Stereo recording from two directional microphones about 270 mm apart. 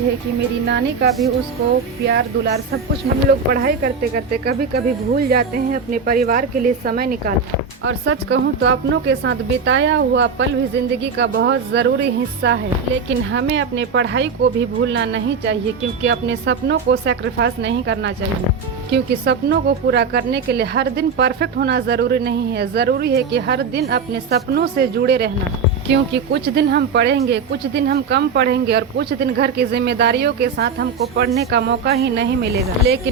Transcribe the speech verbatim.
है कि मेरी नानी का भी उसको प्यार दुलार सब कुछ। हम लोग पढ़ाई करते करते कभी कभी भूल जाते हैं अपने परिवार के लिए समय निकालना, और सच कहूँ तो अपनों के साथ बिताया हुआ पल भी जिंदगी का बहुत ज़रूरी हिस्सा है। लेकिन हमें अपने पढ़ाई को भी भूलना नहीं चाहिए, क्योंकि अपने सपनों को सैक्रिफाइस नहीं करना चाहिए, क्योंकि सपनों को पूरा करने के लिए हर दिन परफेक्ट होना ज़रूरी नहीं है। ज़रूरी है कि हर दिन अपने सपनों से जुड़े रहना, क्योंकि कुछ दिन हम पढ़ेंगे, कुछ दिन हम कम पढ़ेंगे और कुछ दिन घर की जिम्मेदारियों के साथ हमको पढ़ने का मौका ही नहीं मिलेगा। लेकिन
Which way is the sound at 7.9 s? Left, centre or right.
Right.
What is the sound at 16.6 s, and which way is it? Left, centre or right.
Speech, right.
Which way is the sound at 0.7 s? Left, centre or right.
Right.